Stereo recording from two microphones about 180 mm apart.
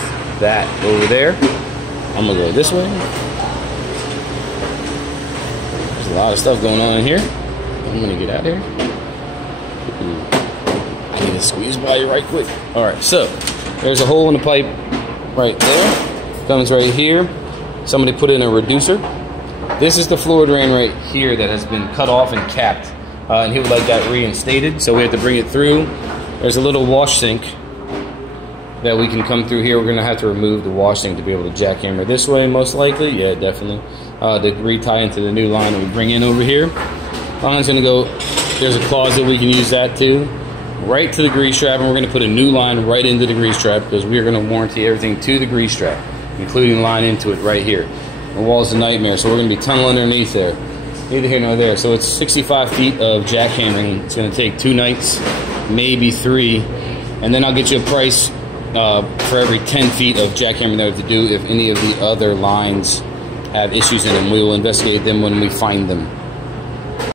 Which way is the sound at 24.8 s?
50° left (ahead or behind).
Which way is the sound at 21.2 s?
15° left (ahead or behind).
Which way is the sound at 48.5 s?
25° left (ahead or behind).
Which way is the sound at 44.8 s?
15° left (ahead or behind).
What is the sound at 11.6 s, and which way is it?
Speech, 35° left (ahead or behind).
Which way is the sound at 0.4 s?
15° left (ahead or behind).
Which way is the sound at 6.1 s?
40° left (ahead or behind).